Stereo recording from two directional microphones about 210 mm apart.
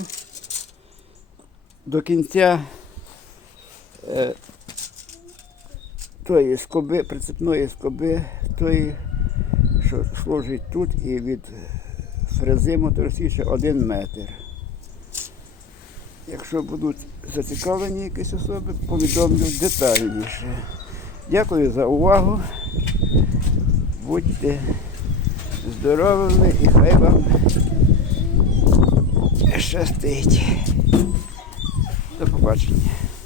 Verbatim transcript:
до кінця е, тої скоби, прицепної скоби, тої, що служить тут, і від фрези моторосіча один метр. Якщо будуть зацікавлені якісь особи, повідомлю детальніше. Дякую за увагу. Будьте здоровими і хай вам щастить. До побачення.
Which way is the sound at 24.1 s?
10° right (ahead or behind).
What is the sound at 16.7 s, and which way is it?
Speech, 10° right (ahead or behind).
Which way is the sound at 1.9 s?
10° right (ahead or behind).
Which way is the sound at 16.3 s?
15° right (ahead or behind).